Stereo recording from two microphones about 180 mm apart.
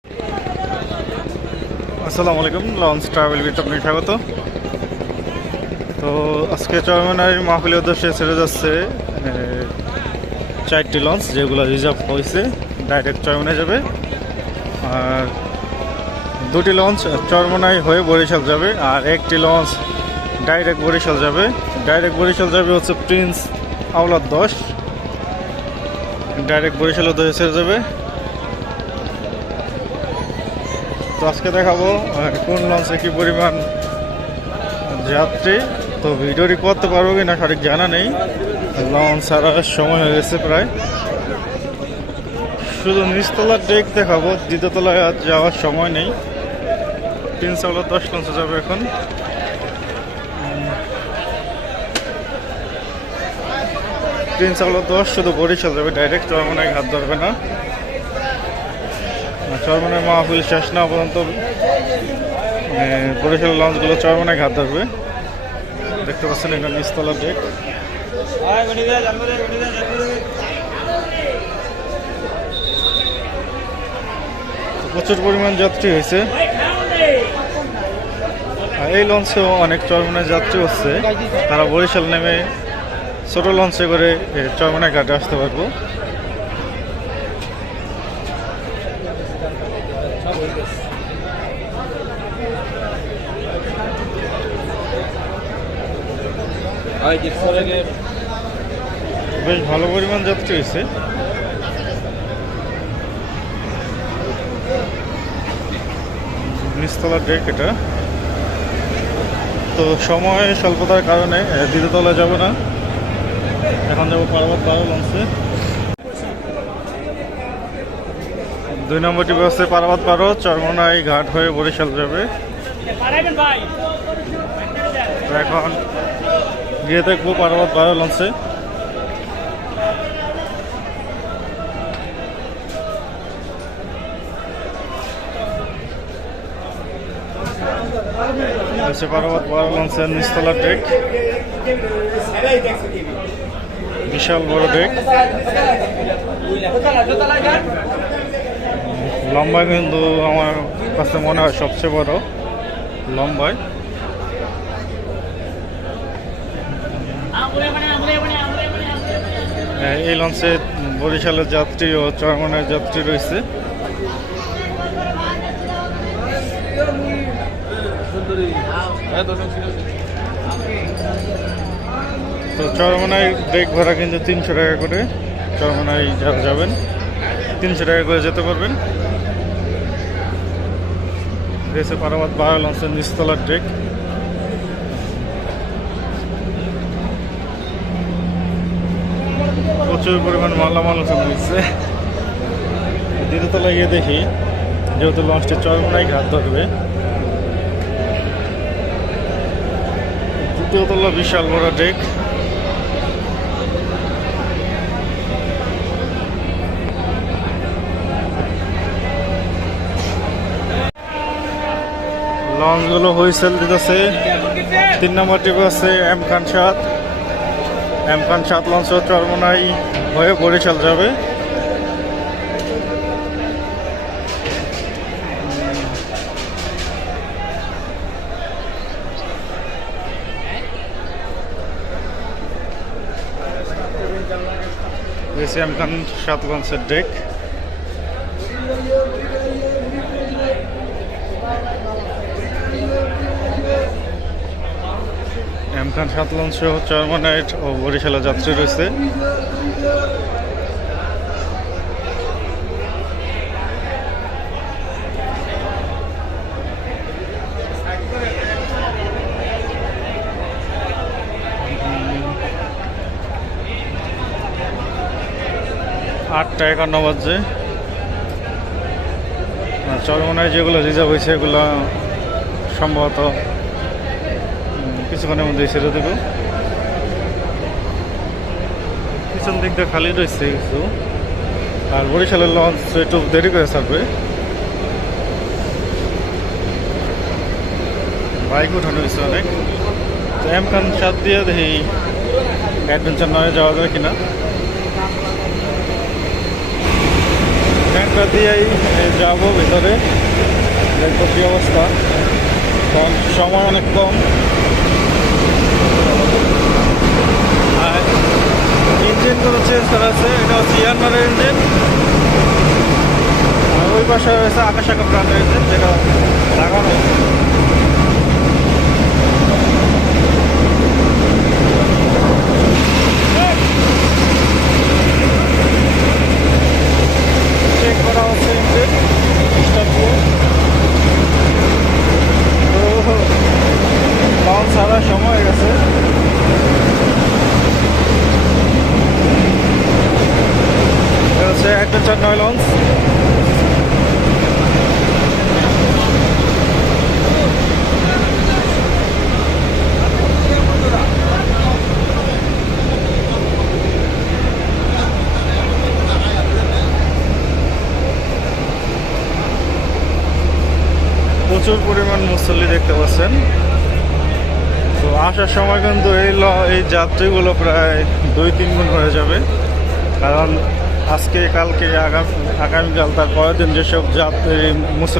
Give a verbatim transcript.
আসসালামু আলাইকুম, launch travel with আপনাকে স্বাগত। তো আজকে চরমনাইয়ের মাহফিলের উদ্দেশ্যে ছেড়ে যাচ্ছে চারটি লঞ্চ, যেগুলো রিজার্ভ হয়েছে ডাইরেক্ট চরমনাই যাবে, আর দুটি লঞ্চ চরমনাই হয়ে বরিশাল যাবে, আর একটি লঞ্চ ডাইরেক্ট বরিশাল যাবে। ডাইরেক্ট বরিশাল যাবে হচ্ছে প্রিন্স আওলাদ দশ, ডাইরেক্ট বরিশাল উদ্দেশ্যে ছেড়ে যাবে। তো আজকে দেখাবো কোন লঞ্চে কী পরিমাণ যাত্রী, তো ভিডিও রেকর্ড করতে পারবো কি না সঠিক জানা নেই। লঞ্চ ছাড়ার সময় হয়ে গেছে প্রায়। শুধু নিচতলার ডেক দেখাবো, দ্বিতীয়তলায় আজ যাওয়ার সময় নেই। প্রিন্স আওলাদ দশ লঞ্চে যাবে এখন। প্রিন্স আওলাদ দশ শুধু বরিশাল যাবে, ডাইরেক্ট চরমনাই হাত ধরবে না। চরমনাই মাহফিল শেষ না পর্যন্ত বরিশাল লঞ্চগুলো চরমনাই ঘাট ধরবে। দেখতে পাচ্ছেন এখানে নিচতলা ডেক। প্রচুর পরিমাণ যাত্রী হয়েছে, এই লঞ্চেও অনেক চরমনাই যাত্রী হচ্ছে। তারা বরিশাল নেমে ছোট লঞ্চে করে চরমনাই ঘাটে আসতে পারবো। বেশ ভালো পরিমাণ যাত্রী হয়েছে। নিচতলার ডেক এটা। তো সময় স্বল্পতার কারণে দ্বিতীয়তলায় যাব না, এখন যাবো পার্বত বারো লঞ্চে। দুই নম্বরটি ব্যবস্থা পার্বত বারো, চরমনাই ঘাট হয়ে বরিশাল যাবে। এখন গিয়ে দেখবো পার্বত বারো লঞ্চে। পার্বত বারো লঞ্চের নিচতলার ডেক, বিশাল বড় ডেক, লম্বায় কিন্তু আমার কাছে মনে হয় সবচেয়ে বড় লম্বায়। এই লঞ্চে বরিশালের যাত্রী ও চরমনাইয়ের যাত্রী রয়েছে। তো চরমনাই ডেক ভাড়া কিন্তু তিনশো টাকা করে, চরমনাই যারা যাবেন তিনশো টাকা করে যেতে পারবেন। রয়েছে পার্বত বারো লঞ্চের নিচতলার ডেক। প্রচুর পরিমাণ মালামাল সব দিচ্ছে। দ্বিতীয় তলায় গিয়ে দেখি, যেহেতু লঞ্চটি চরমোনাই ঘাট ধরবে। দ্বিতীয় তলা বিশাল বড় ডেক। লঞ্চগুলো হুইসেল দিতেছে। তিন নম্বর টিপ আছে এম খান সাত। এম খান সাত লঞ্চ চরমোনাই হয়ে বরিশাল যাবে। এম খান সাত লঞ্চের ডেক। এম খান সাত লঞ্চ চরমোনাই ও বরিশালের যাত্রী রয়েছে। আটটা একান্ন বাজে। চরমোনাই যেগুলো রিজার্ভ হয়েছে এগুলো সম্ভবত কিছুক্ষণের মধ্যে ছেড়ে দেব। পিছন দিক দিয়ে খালি রয়েছে কিছু। আর বরিশালের লঞ্চ একটু দেরি করে থাকবে। বাইক উঠানো হয়েছে অনেক। তো এম খান সাত দিয়ে দেখি অ্যাডভেঞ্চার নয় যাওয়া যায় কিনা। ট্যাঙ্কটা দিয়েই যাবো ভিতরে, দেখবো কি অবস্থা। কারণ সময় অনেক কম। আর ইঞ্জিনগুলো চেঞ্জ করা আছে। এটা হচ্ছে ইয়ারনারের ইঞ্জিন। আর ওই পাশে রয়েছে আকাশ আকাশ ব্র্যান্ডের ইঞ্জিন, যেটা লাগানো হয়েছে। চেক করা হচ্ছে ইঞ্জিন স্টার্ট দিয়ে। তো লঞ্চ ছাড়ার সময় হয়ে গেছে। অ্যাডভেঞ্চার নয় লঞ্চ। প্রচুর পরিমাণ মুসল্লি দেখতে পাচ্ছেন। তো আসার সময় কিন্তু এই এই যাত্রীগুলো প্রায় দুই তিন গুণ হয়ে যাবে। কারণ আজকে কালকে আগামী আগামীকাল তার পরের দিন যেসব যাত্রী মুসল্লি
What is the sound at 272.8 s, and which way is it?
Speech, 20° left (ahead or behind).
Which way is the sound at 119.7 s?
15° left (ahead or behind).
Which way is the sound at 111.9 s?
35° left (ahead or behind).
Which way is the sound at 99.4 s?
10° left (ahead or behind).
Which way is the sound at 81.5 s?
10° left (ahead or behind).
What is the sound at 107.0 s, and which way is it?
Speech, 15° left (ahead or behind).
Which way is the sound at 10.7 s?
30° left (ahead or behind).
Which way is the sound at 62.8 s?
5° left (ahead or behind).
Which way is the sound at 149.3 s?
15° left (ahead or behind).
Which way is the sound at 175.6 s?
25° left (ahead or behind).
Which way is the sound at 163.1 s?
10° left (ahead or behind).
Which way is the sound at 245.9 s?
20° left (ahead or behind).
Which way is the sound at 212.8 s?
25° left (ahead or behind).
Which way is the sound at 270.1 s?
20° left (ahead or behind).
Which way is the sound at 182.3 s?
25° left (ahead or behind).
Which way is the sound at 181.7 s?
10° left (ahead or behind).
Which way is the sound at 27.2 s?
15° right (ahead or behind).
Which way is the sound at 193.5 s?
30° left (ahead or behind).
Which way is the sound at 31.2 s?
15° left (ahead or behind).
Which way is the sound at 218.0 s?
20° left (ahead or behind).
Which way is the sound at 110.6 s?
25° left (ahead or behind).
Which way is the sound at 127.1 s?
30° left (ahead or behind).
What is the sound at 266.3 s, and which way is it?
Speech, 5° right (ahead or behind).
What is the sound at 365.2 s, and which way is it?
Speech, 25° left (ahead or behind).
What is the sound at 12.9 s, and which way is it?
Speech, 20° left (ahead or behind).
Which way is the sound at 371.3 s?
15° left (ahead or behind).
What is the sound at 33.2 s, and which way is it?
Speech, 10° left (ahead or behind).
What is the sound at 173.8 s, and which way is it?
Speech, 10° left (ahead or behind).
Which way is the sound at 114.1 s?
45° left (ahead or behind).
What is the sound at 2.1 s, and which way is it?
Speech, 20° left (ahead or behind).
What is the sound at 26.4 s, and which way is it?
Speech, centre (ahead or behind).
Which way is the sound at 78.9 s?
20° left (ahead or behind).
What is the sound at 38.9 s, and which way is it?
A man's voice, 25° left (ahead or behind).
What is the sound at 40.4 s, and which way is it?
Speech, 15° left (ahead or behind).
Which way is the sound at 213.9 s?
40° left (ahead or behind).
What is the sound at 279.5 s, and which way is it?
A man's voice, 10° left (ahead or behind).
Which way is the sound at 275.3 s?
15° left (ahead or behind).